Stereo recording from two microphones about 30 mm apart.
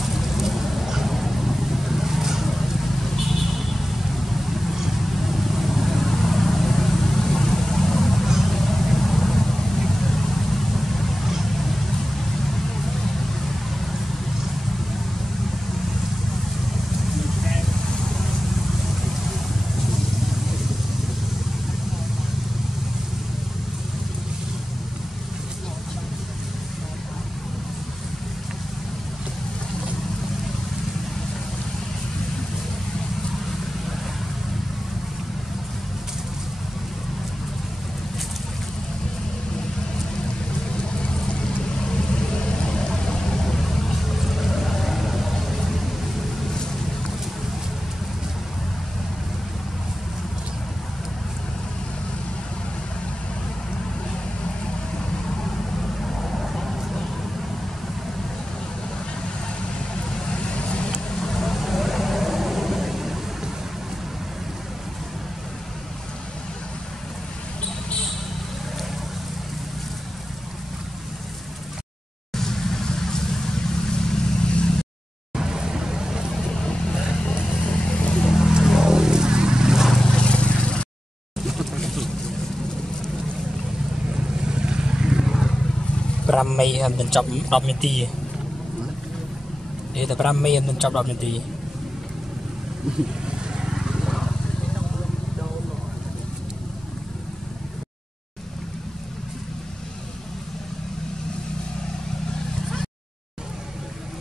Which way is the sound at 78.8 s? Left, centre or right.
Right.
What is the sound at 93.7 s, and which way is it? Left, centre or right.
Vehicle, centre.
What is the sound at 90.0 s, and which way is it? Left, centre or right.
A man's voice, centre.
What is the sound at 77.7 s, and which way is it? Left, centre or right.
Vehicle, left.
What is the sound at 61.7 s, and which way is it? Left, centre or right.
Vehicle, centre.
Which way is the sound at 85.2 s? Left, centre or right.
Centre.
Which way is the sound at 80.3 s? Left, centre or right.
Left.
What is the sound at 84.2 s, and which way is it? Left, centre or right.
Vehicle, right.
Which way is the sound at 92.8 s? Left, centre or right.
Right.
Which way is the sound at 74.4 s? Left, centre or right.
Left.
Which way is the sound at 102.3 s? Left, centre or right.
Centre.